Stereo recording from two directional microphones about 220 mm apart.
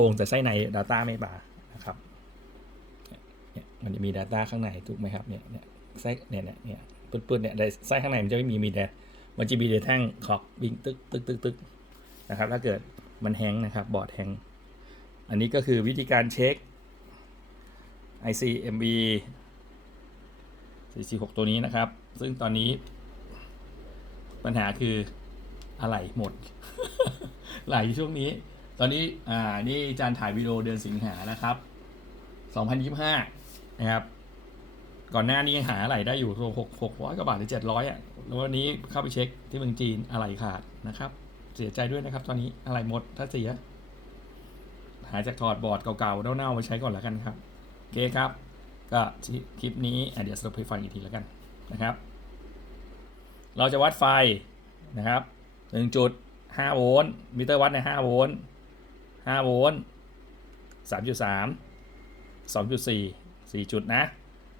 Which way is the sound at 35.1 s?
15° left (ahead or behind).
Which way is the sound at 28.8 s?
20° left (ahead or behind).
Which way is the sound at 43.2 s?
20° left (ahead or behind).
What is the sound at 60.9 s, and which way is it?
Speech, 20° left (ahead or behind).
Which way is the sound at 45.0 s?
20° left (ahead or behind).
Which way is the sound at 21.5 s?
20° left (ahead or behind).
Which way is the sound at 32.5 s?
15° left (ahead or behind).